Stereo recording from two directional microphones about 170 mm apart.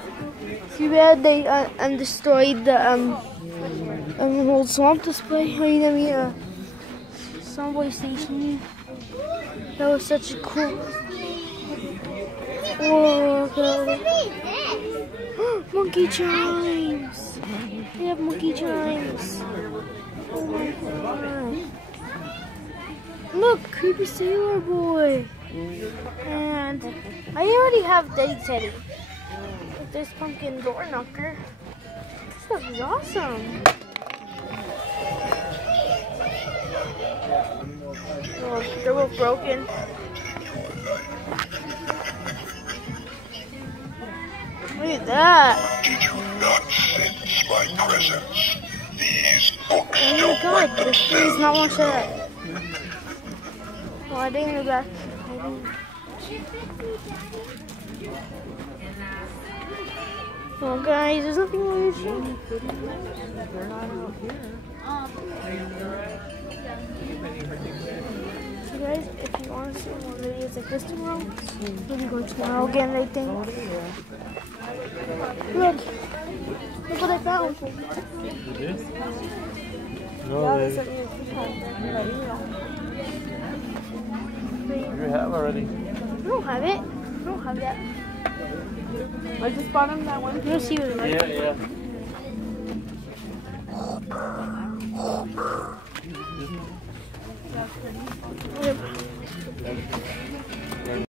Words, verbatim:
Too bad they uh, um, destroyed the um, um, old swamp display. I mean, I mean, uh, subway station. That was such a cool. Whoa, okay. Monkey chimes. They have monkey chimes. Oh my god. Look, creepy sailor boy. And I already have Daddy Teddy. There's pumpkin door knocker. This stuff is awesome. Oh, they're both broken. Look at that. You do not sense my presence. These books oh my god, this thing is not one shot. Oh, I didn't know that. Oh guys, there's nothing wrong with you. They're not out here. So guys, if you want to see more videos like this tomorrow, we'll be going tomorrow again, I think. Look! Look what I found! This? No, you have already. I don't have it. I don't have that. I just bought him that one. You see what it is? Yeah, yeah. That's pretty.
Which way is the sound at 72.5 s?
20° left (ahead or behind).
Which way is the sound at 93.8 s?
5° right (ahead or behind).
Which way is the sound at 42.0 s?
55° left (ahead or behind).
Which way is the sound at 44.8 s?
10° left (ahead or behind).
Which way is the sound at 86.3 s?
10° right (ahead or behind).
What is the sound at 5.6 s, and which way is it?
Speech, 25° left (ahead or behind).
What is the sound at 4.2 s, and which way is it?
Speech, 30° left (ahead or behind).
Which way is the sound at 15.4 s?
Centre (ahead or behind).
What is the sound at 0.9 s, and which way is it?
Speech, 15° left (ahead or behind).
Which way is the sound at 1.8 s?
Centre (ahead or behind).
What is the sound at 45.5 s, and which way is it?
Music, 50° left (ahead or behind).